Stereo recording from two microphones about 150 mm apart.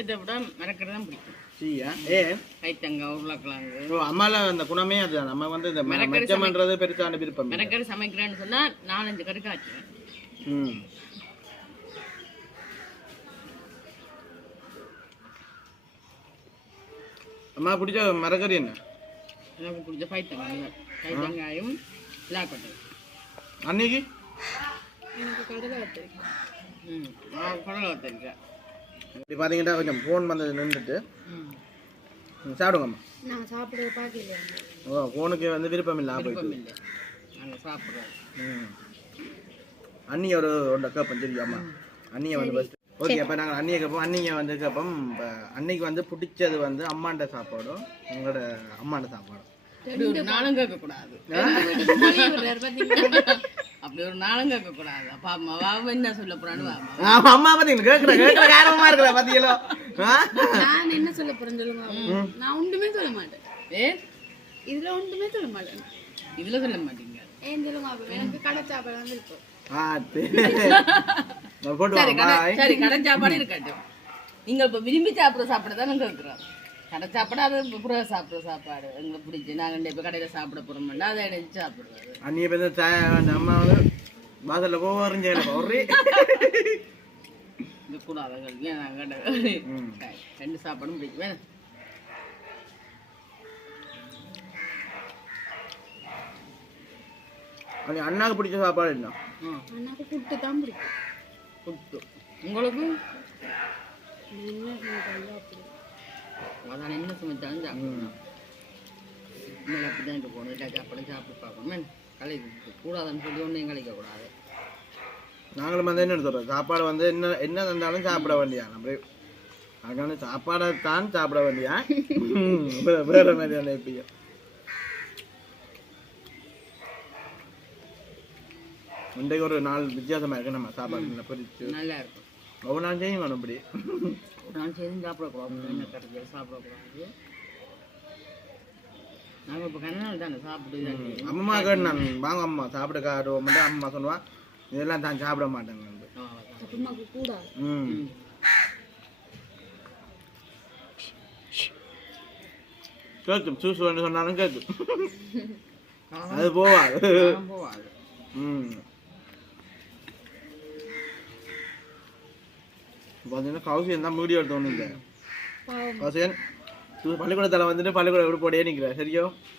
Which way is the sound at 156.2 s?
5° left (ahead or behind).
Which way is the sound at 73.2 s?
Centre (ahead or behind).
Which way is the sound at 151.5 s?
15° left (ahead or behind).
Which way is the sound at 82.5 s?
10° left (ahead or behind).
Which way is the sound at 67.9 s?
65° right (ahead or behind).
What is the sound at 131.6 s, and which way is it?
Speech, 10° right (ahead or behind).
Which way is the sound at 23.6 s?
5° left (ahead or behind).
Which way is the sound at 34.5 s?
Centre (ahead or behind).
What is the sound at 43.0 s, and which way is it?
Speech, 5° left (ahead or behind).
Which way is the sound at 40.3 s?
10° right (ahead or behind).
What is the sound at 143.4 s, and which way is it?
Speech, 25° left (ahead or behind).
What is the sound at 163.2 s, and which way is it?
A man's voice, 5° left (ahead or behind).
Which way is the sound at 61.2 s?
65° right (ahead or behind).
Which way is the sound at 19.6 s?
5° right (ahead or behind).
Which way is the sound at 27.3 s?
10° right (ahead or behind).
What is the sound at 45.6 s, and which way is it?
Speech, 10° left (ahead or behind).